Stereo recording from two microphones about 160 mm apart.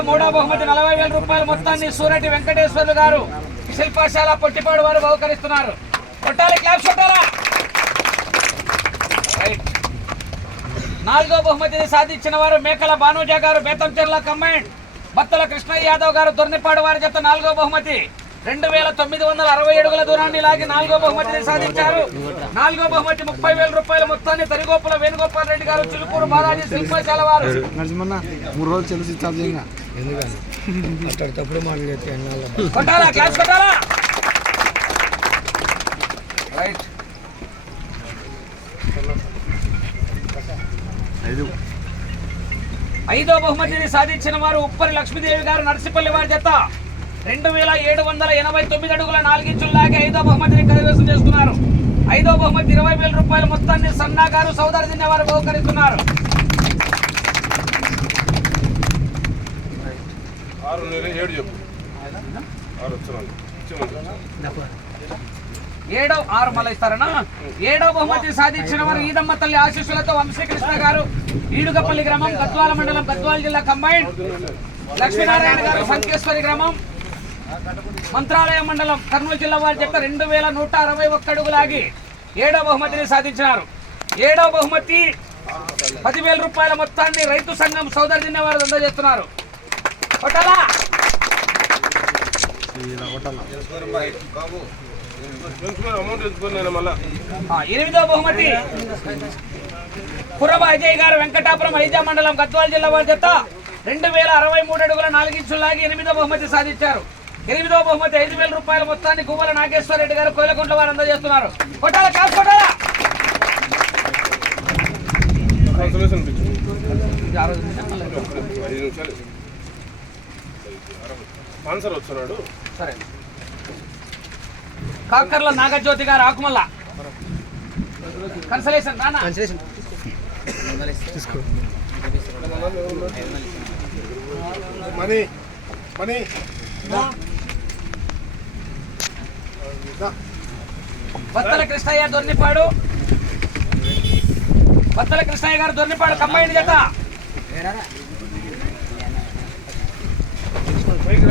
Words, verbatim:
మూడో బహుమతి నలభై వేల రూపాయల మొత్తాన్ని సూరటి వెంకటేశ్వర్లు గారు శిల్పాశాల పొట్టిపాడు వారు బహుకరిస్తున్నారు. కొట్టాలి, క్లాప్స్ కొట్టాలా. నాలుగో బహుమతిని సాధించిన వారు మేకల భానుజ గారు బేతంచెర్ల కంబైండ్, బత్తల కృష్ణయ్య యాదవ్ గారు దొర్నిపాడు వారి జత నాలుగో బహుమతి రెండు వేల తొమ్మిది వందల అరవై అడుగుల దూరాన్ని లాగి నాలుగో బహుమతిని సాధించారు. నాలుగో బహుమతి ముప్పై వేల రూపాయల మొత్తాన్ని తరిగోపుల వేణుగోపాల్ రెడ్డి గారు చిలుకూరు బాలాజీ శిల్పాశాల వారు. ఐదో బహుమతిని సాధించిన వారు ఉప్పరి లక్ష్మీదేవి గారు నర్సిపల్లి వారి జత రెండు వేల ఏడు వందల ఎనభై తొమ్మిది అడుగుల నాలుగించులు లాగి ఐదో బహుమతిని కైవసం చేస్తున్నారు. ఐదో బహుమతి ఇరవై వేల రూపాయల మొత్తాన్ని సన్నా గారు సోదరు దిన్న వారు బహుకరిస్తున్నారు. ఏడో ఆరు మళ్ళీ ఇస్తారన్నా. ఏడో బహుమతి సాధించిన వారు ఈదమ్మ తల్లి ఆశీస్సులతో వంశీకృష్ణ గారు ఈడుగపల్లి గ్రామం గద్వాల మండలం గద్వాల జిల్లా కంబైండ్, లక్ష్మీనారాయణ గారు సంకేశ్వరి గ్రామం మంత్రాలయం మండలం కర్నూలు జిల్లా వారి జత రెండు వేల నూట అరవై ఒక్క అడుగులాగి ఏడో బహుమతిని సాధించినారు. ఏడో బహుమతి పదివేల రూపాయల మొత్తాన్ని రైతు సంఘం సోదరు దిన్న వారు అందజేస్తున్నారు. ఎనిమిదో బహుమతి కుర్రబ అజయ్ గారు వెంకటాపురం ఐజా మండలం గద్వాల జిల్లా వారి జత రెండు వేల అరవై మూడు అడుగుల నాలుగించులాగి ఎనిమిదో బహుమతి సాధించారు. ఎనిమిదో బహుమతి ఐదు వేల రూపాయల మొత్తాన్ని గువ్వల నాగేశ్వర రెడ్డి గారు కోయిలకుంట్ల వారు అందజేస్తున్నారు. కొట్టాల కాసు కొట్టాలా. సరే, కాకర్ల నాగజ్యోతి గారు Akumalla consolation money money Battala Krishnaiah Dornipadu Battala Krishnaiah గారు దొర్నిపాడు కంబైండ్ జత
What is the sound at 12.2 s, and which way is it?
A man's voice, 30° right (ahead or behind).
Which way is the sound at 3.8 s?
25° right (ahead or behind).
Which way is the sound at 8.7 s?
30° left (ahead or behind).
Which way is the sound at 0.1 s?
30° right (ahead or behind).